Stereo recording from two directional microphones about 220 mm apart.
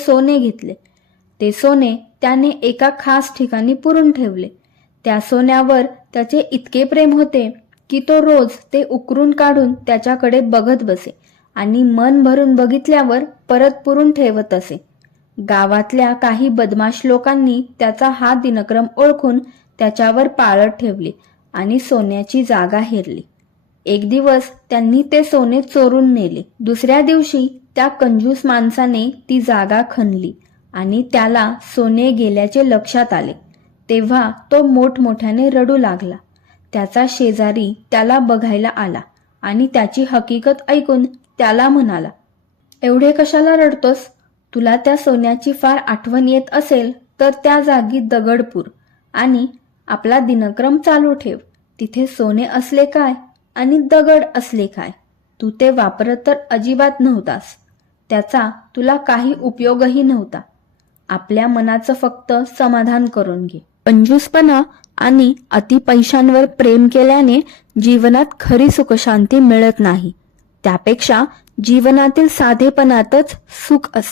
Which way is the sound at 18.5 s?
45° left (ahead or behind).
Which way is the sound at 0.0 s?
45° left (ahead or behind).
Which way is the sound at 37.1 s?
45° left (ahead or behind).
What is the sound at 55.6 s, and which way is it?
A woman's voice, 45° left (ahead or behind).